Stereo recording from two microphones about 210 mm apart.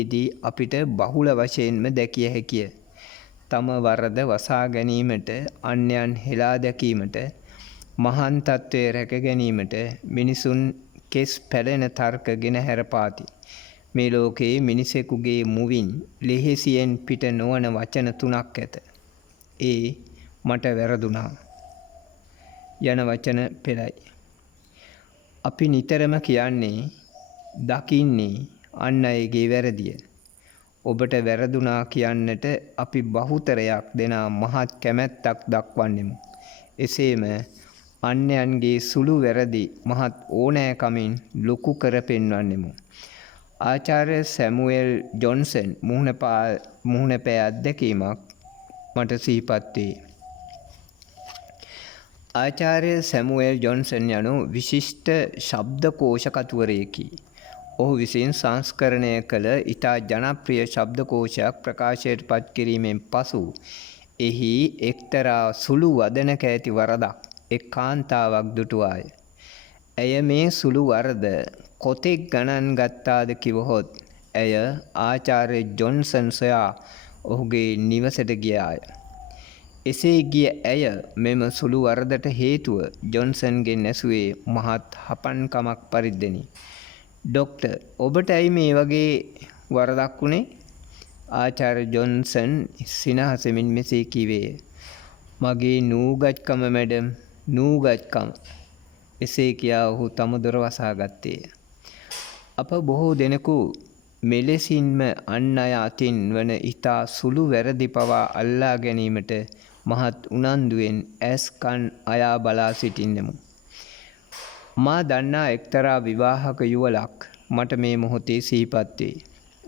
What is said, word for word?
දී අපිට බහුල වශයෙන්ම දැකිය හැකිය. තම වරද වසා ගැනීමට, අන්‍යයන් හෙලා දැකීමට, මහාන් තත්වයේ රැක ගැනීමට මිනිසුන් කෙස් පැලෙන තර්ක ගෙන හැරපාති. මේ ලෝකයේ මිනිසෙකුගේ මුවින් ලෙහෙසියෙන් පිට නොවන වචන තුනක් ඇත. ඒ මට වැරදුනා යන වචන පෙළයි. අපි නිතරම කියන්නේ, දකින්නේ අන් අයගේ වැරදිය. ඔබට වැරදුනා කියන්නට අපි බහුතරයක් දෙනා මහත් කැමැත්තක් දක්වන්නෙමු. එසේම අන්‍යයන්ගේ සුළු වැරදි මහත් ඕනෑකමින් ලොකු කර පෙන්වන්නෙමු. ආචාර්ය සැමුවෙල් ජොන්සන් මුහුණ පෑ අත්දැකීමක් මට සිහිපත් වේ. ආචාර්ය සැමුවෙල් ජොන්සන් යනු විශිෂ්ට ශබ්දකෝෂ කතුවරයෙකි. ඔහු විසින් සංස්කරණය කළ ඉතා ජනප්‍රිය ශබ්දකෝෂයක් ප්‍රකාශයට පත් කිරීමෙන් පසු එහි එක්තරා සුළු වදනක ඇති වරදක් එක් කාන්තාවක් දුටුවාය. ඇය මේ සුළු වරද කොතෙක් ගණන් ගත්තාද කිවහොත් ඇය ආචාර්ය ජොන්සන් සොයා ඔහුගේ නිවසට ගියාය. එසේ ගිය ඇය මෙම සුළු වරදට හේතුව ජොන්සන්ගෙන් ඇසුවේ මහත් හපන්කමක් පරිද්දෙනි. ඩොක්ටර්, ඔබට ඇයි මේ වගේ වරදක් වුණේ? ආචාර්ය ජොන්සන් සිනහසෙමින් මෙසේ කිවේය. මගේ නූගත්කම මැඩම්, නූගත්කම. එසේ කියා ඔහු තම දොර වසා ගත්තේය. අප බොහෝ දෙනෙකු මෙලෙසින්ම අන් අය අතින් වන ඉතා සුළු වැරදි පවා අල්ලා ගැනීමට මහත් උනන්දුවෙන් ඇස් කන් අයා බලා සිටින්නෙමු. මා දන්නා එක්තරා විවාහක යුවලක් මට මේ මොහොතේ සිහිපත් වේ.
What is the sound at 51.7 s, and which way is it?
Speech, 50° left (ahead or behind).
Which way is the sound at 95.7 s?
55° left (ahead or behind).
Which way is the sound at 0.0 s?
50° left (ahead or behind).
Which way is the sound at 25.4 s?
50° left (ahead or behind).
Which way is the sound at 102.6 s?
50° left (ahead or behind).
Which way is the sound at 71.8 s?
50° left (ahead or behind).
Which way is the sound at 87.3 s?
50° left (ahead or behind).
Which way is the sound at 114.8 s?
50° left (ahead or behind).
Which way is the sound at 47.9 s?
50° left (ahead or behind).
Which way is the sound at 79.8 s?
45° left (ahead or behind).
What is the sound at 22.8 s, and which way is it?
A man's voice, 50° left (ahead or behind).